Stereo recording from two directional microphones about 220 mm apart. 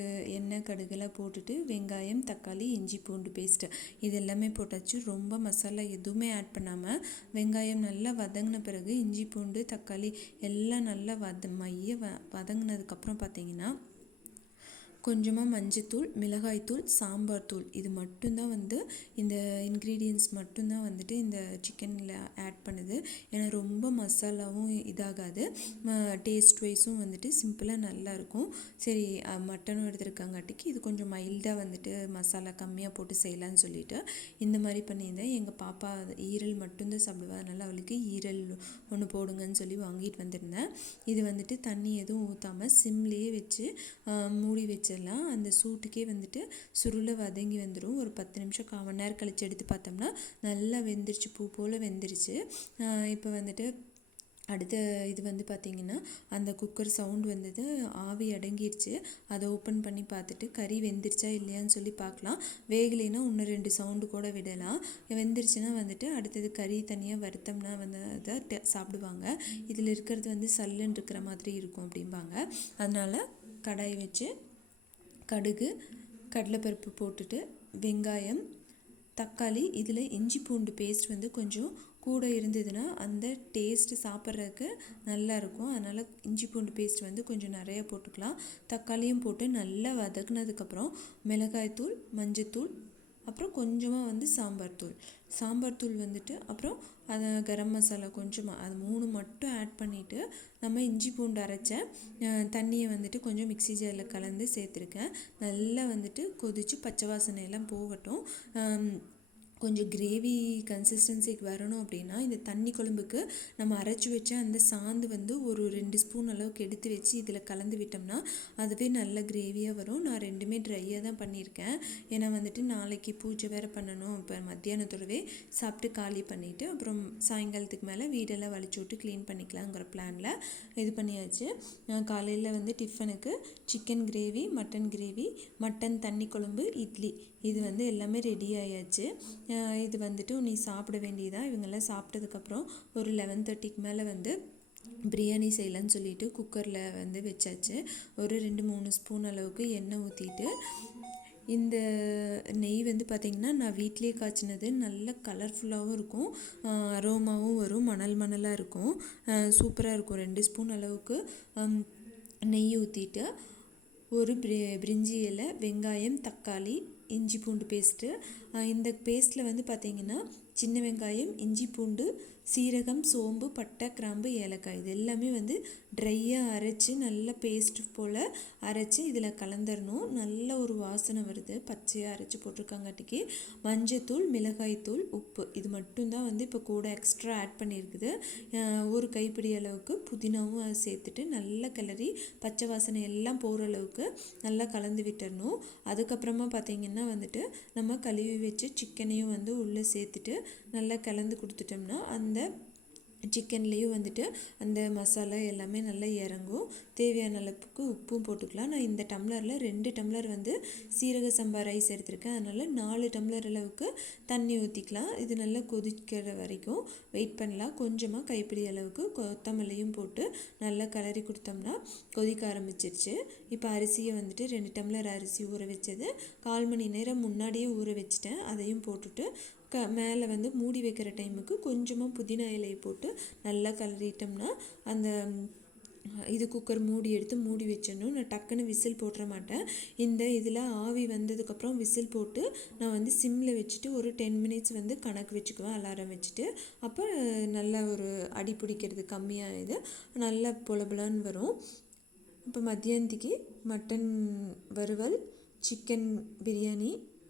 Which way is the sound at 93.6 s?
35° left (ahead or behind).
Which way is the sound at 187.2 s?
35° left (ahead or behind).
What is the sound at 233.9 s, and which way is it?
A woman's voice, 30° left (ahead or behind).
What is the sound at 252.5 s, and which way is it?
A woman's voice, 20° left (ahead or behind).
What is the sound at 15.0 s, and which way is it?
A woman's voice, 40° left (ahead or behind).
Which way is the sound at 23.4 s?
40° left (ahead or behind).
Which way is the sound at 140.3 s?
25° left (ahead or behind).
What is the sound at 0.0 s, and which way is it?
A woman's voice, 35° left (ahead or behind).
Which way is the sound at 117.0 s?
40° left (ahead or behind).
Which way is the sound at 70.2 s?
35° left (ahead or behind).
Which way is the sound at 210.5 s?
30° left (ahead or behind).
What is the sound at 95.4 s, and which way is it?
A woman's voice, 35° left (ahead or behind).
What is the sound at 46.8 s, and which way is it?
A woman's voice, 35° left (ahead or behind).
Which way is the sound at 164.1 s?
35° left (ahead or behind).